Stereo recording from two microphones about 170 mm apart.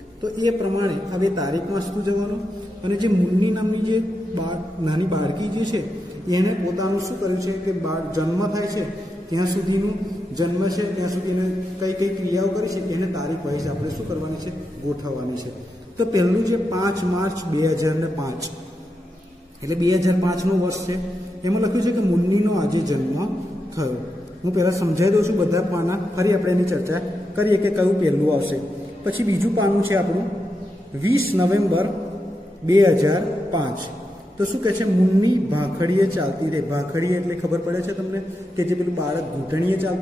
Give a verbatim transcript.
तो ए प्रमाणे हवे तारीख वांचतुं जवानुं अने जे मुन्नी नामनी जे बाळ नानी बाळकी जे छे एने पोतानुं शुं कर्युं छे के बाळ जन्म थाय छे त्यां सुधीनुं जन्म छे त्यां सुधीने कई कई क्रियाओ करी छे एने तारीख वाइज आपणे शुं करवानी छे गोठववानी छे। तो पहेલું जे पांच मार्च બે હજાર પાંચ એટલે બે હજાર પાંચ નો વર્ષ છે એમાં લખ્યું છે કે મુન્નીનો આજે જન્મ થયો। હું પહેલા સમજાવી દઉં છું બધા પાના ફરી આપણે એની ચર્ચા કરીએ કે કયું પહેલું આવશે। પછી બીજું પાનું છે આપણું વીસ નવેમ્બર બે હજાર પાંચ। तो शू कहे मुन्नी भाखड़ीए चालती रहे। भाखड़ीए એટલે ખબર પડે છે તમને કે જે પેલું બાળક ઘૂંટણીએ ચાલતું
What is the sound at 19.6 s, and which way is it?
A man's voice, 20° right (ahead or behind).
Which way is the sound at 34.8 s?
25° right (ahead or behind).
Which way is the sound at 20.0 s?
20° right (ahead or behind).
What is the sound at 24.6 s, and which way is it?
A man's voice, 20° right (ahead or behind).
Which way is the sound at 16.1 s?
20° right (ahead or behind).